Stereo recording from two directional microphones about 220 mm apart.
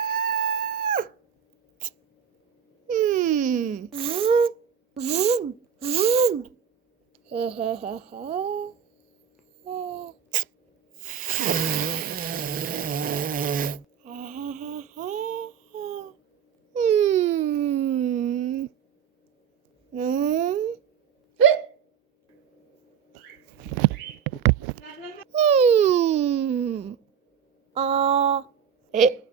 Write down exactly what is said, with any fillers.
Hmm. Hmm. Uh.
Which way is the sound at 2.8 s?
35° right (ahead or behind).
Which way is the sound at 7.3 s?
25° right (ahead or behind).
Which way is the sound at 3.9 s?
25° right (ahead or behind).